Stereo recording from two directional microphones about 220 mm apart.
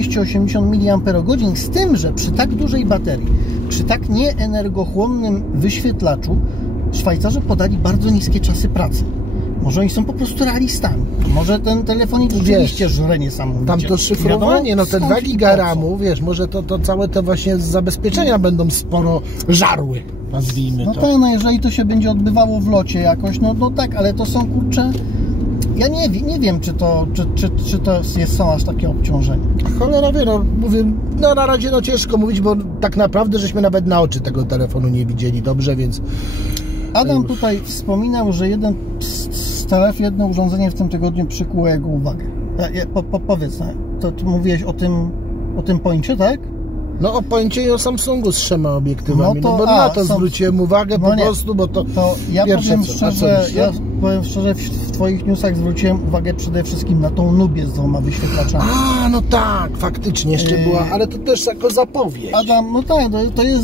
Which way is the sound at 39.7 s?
20° left (ahead or behind).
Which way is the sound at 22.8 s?
20° left (ahead or behind).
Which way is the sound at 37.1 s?
15° left (ahead or behind).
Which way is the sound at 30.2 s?
15° right (ahead or behind).